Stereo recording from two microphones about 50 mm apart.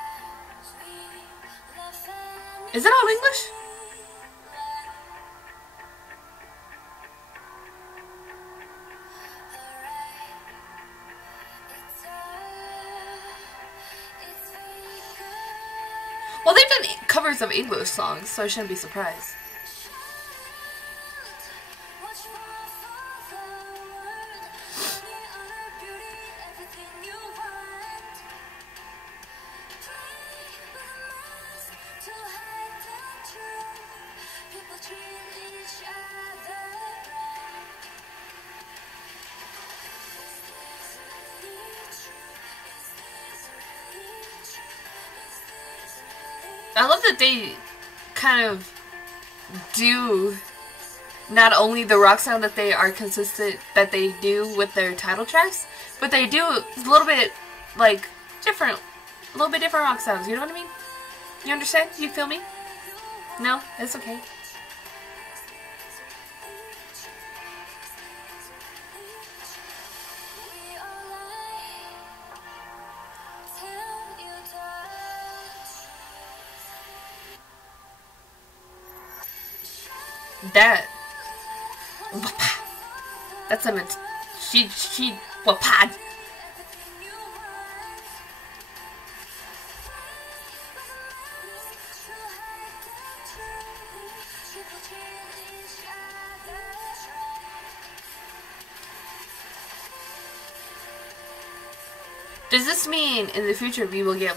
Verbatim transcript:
Is it all English? Well, they've done covers of English songs, so I shouldn't be surprised. I love that they kind of do not only the rock sound that they are consistent, that they do with their title tracks, but they do a little bit, like, different, a little bit different rock sounds, you know what I mean? You understand? You feel me? No? It's okay. That that's an she she wapad. Does this mean in the future we will get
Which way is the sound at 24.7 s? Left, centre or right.
Centre.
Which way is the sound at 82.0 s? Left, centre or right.
Centre.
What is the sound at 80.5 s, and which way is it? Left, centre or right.
Speech, centre.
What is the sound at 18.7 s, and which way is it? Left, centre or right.
Speech, centre.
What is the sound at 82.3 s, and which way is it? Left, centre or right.
Music, centre.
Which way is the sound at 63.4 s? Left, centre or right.
Centre.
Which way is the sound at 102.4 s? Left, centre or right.
Centre.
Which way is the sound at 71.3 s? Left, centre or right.
Centre.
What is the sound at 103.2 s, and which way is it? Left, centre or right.
Speech, centre.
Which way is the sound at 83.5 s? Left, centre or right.
Centre.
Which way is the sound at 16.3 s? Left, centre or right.
Centre.